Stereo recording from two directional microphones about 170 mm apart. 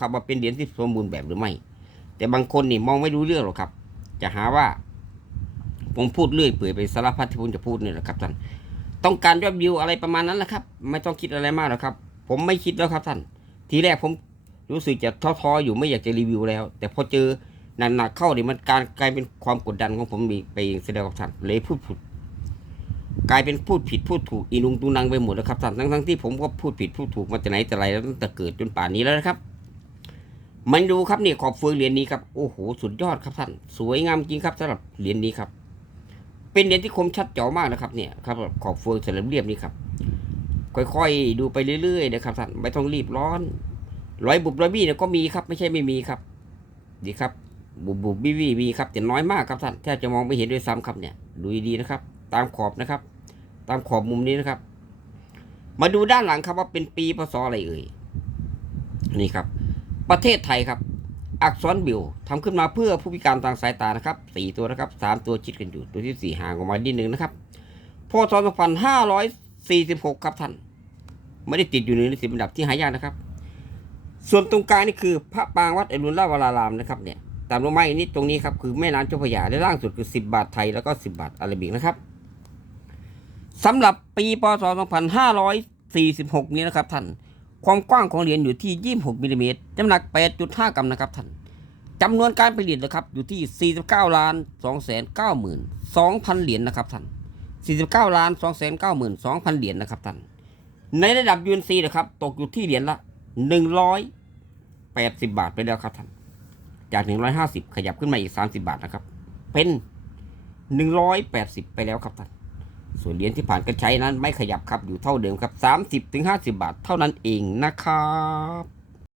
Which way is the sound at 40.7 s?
5° right (ahead or behind).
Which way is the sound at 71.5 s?
Centre (ahead or behind).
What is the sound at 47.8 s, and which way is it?
Speech, 5° right (ahead or behind).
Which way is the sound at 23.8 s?
Centre (ahead or behind).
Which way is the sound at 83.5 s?
5° right (ahead or behind).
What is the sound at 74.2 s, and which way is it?
A woman's voice, 15° right (ahead or behind).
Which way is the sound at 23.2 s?
Centre (ahead or behind).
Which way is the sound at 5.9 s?
5° right (ahead or behind).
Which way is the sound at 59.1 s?
5° right (ahead or behind).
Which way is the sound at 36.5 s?
5° right (ahead or behind).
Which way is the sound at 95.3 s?
25° right (ahead or behind).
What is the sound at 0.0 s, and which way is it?
Speech, 5° right (ahead or behind).